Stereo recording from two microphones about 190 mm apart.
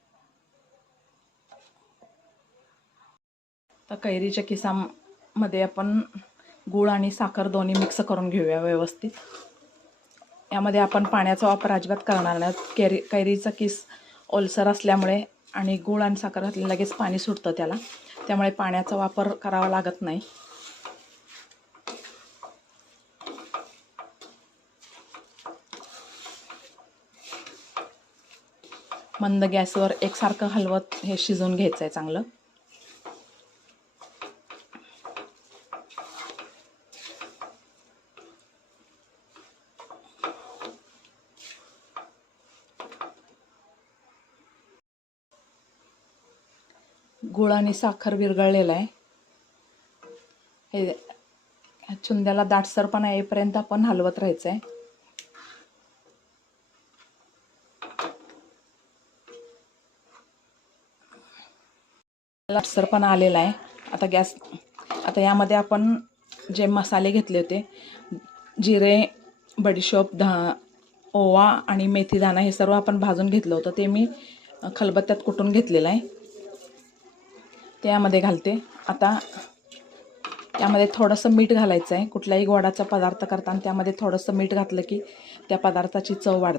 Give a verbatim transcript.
तर कैरीच्या किसामध्ये आपण गूळ आणि साखर दोन्ही मिक्स करून घेऊया व्यवस्थित. यामध्ये आपण पाण्याचा वापर अजिबात करणार नाही. कैरी कैरीचा किस ओलसर असल्यामुळे आणि गूळ आणि साखर घातली लगेच पाणी सुटतं त्याला, त्यामुळे पाण्याचा वापर करावा लागत नाही. मंद गॅसवर एकसारखं हलवत हे शिजवून घ्यायचं आहे चांगलं. गुळ आणि साखर विरघळलेला आहे. हे चुंद्याला दाटसरपणा येईपर्यंत आपण हलवत राहायचं आहे. दाटसरपणा आलेला आहे. आता गॅस आता यामध्ये आपण जे मसाले घेतले होते, जिरे, बडीशोप, धा ओवा आणि मेथीदाणा हे सर्व आपण भाजून घेतलं होतं, ते मी खलबत्त्यात कुटून घेतलेलं आहे, ते यामध्ये घालते. आता त्यामध्ये थोडंसं मीठ घालायचं आहे. कुठल्याही गोडाचा पदार्थ करताना त्यामध्ये थोडंसं मीठ घातलं की त्या पदार्थाची चव वाढते.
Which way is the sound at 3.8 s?
5° left (ahead or behind).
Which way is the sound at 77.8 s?
20° left (ahead or behind).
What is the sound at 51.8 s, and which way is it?
Speech, 20° left (ahead or behind).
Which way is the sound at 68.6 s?
25° left (ahead or behind).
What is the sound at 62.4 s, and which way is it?
Speech, 25° left (ahead or behind).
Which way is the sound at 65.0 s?
25° left (ahead or behind).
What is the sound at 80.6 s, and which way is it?
Speech, 25° left (ahead or behind).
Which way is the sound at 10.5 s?
10° left (ahead or behind).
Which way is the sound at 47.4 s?
25° left (ahead or behind).